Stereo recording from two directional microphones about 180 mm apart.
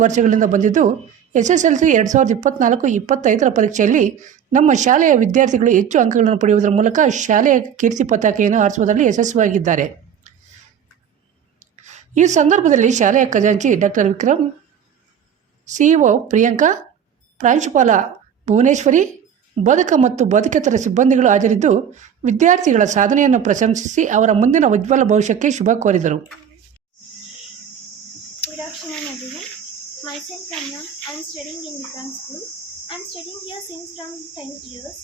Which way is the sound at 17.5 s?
40° right (ahead or behind).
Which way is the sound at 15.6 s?
45° right (ahead or behind).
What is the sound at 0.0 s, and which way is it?
Speech, 45° right (ahead or behind).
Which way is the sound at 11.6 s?
40° right (ahead or behind).